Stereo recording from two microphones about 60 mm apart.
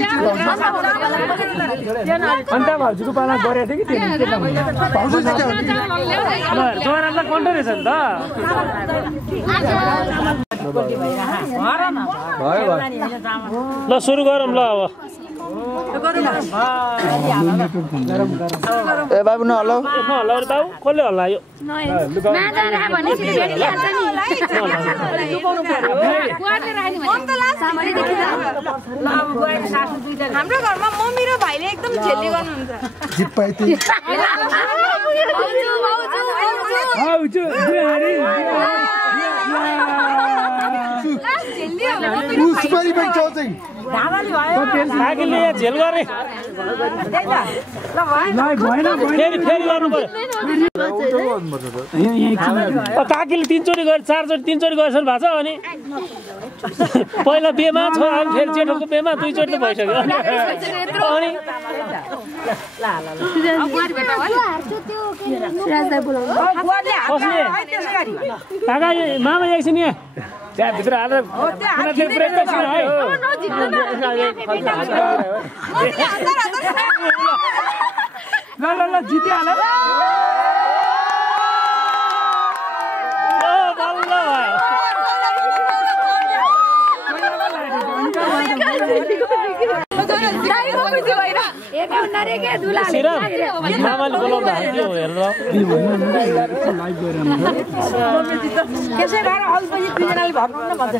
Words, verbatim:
अन्त भाउजूको पाला गरेको थियो कि त्यो भाउजू गराउँदा कन्ट्रो रहेछ नि त ल सुरु गरौँ ल अब ए बाबु नहल्लाउ नहल्लाउ रे बाबु कसले हल्लायो माजा रा भने फेरि भेटिहाल्छ नि दुखाउनु पर्यो गुवाले राख्ने भने मन त लास सामले देखिदा ल अब गुवाले सासु दुईटा हाम्रो घरमा मम्मी र भाइले एकदम झेल्ले गर्नुहुन्छ जिप्पाइती भाउजू भाउजू भाउजू बिहारी लास झेल्ले हो उस परि पनि चौचिङ धावाली भयो सागले झेल गरे ल भएन फेरि फेरि गर्नु पर्यो काकीले तीनचोटी गरे चारचोटी तीनचोटी गर्छन् भएको छ अनि पहिला बेमा छ अनि फेरि जेठोको बेमा दुईचोटी त भइसक्यो अनि काका मामा एकछिन यहाँ त्यहाँभित्र हालेर ल ल ल जितिहाल मामाले बोलाउँदा के हो हेर्नु त्यसै भएर अल्पजी दुईजनाले भन्नु न भन्छ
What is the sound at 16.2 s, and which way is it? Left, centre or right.
Speech, left.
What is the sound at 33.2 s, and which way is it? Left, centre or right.
Speech, left.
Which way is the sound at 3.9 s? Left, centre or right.
Centre.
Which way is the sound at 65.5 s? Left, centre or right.
Left.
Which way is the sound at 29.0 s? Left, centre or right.
Left.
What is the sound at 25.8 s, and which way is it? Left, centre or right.
Speech, right.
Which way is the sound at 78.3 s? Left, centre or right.
Centre.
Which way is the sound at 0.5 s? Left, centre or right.
Left.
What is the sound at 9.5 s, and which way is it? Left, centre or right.
Speech, centre.